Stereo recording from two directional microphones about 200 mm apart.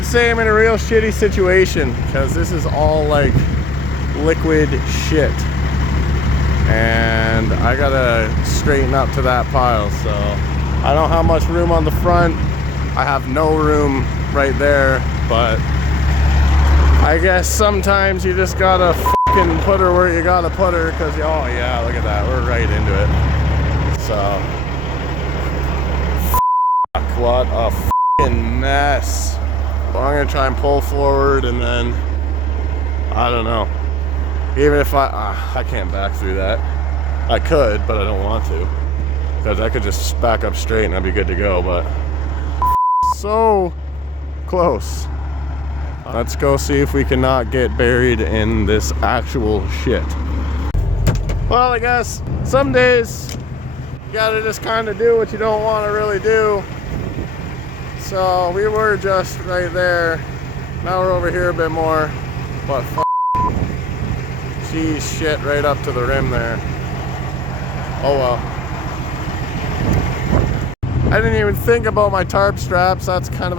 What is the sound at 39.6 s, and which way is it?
Speech, 20° left (ahead or behind).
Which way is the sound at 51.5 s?
25° left (ahead or behind).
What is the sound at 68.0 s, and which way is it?
Speech, 20° left (ahead or behind).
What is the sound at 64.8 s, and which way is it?
Speech, 15° left (ahead or behind).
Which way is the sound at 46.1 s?
15° left (ahead or behind).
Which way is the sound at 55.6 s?
15° left (ahead or behind).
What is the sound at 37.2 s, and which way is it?
Speech, 10° left (ahead or behind).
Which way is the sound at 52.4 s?
Centre (ahead or behind).